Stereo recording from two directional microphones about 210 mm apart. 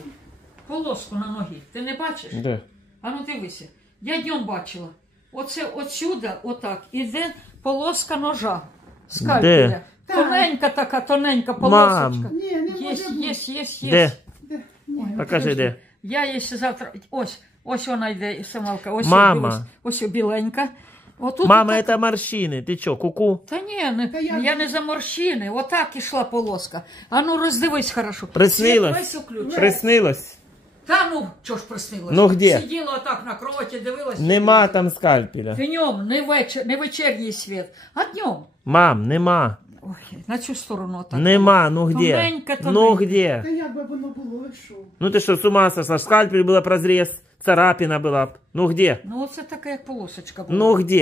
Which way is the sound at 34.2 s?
20° left (ahead or behind).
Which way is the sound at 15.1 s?
10° left (ahead or behind).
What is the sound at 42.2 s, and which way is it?
Speech, 10° right (ahead or behind).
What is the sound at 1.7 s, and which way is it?
Speech, 15° left (ahead or behind).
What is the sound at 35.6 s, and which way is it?
Speech, 10° left (ahead or behind).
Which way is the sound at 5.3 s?
Centre (ahead or behind).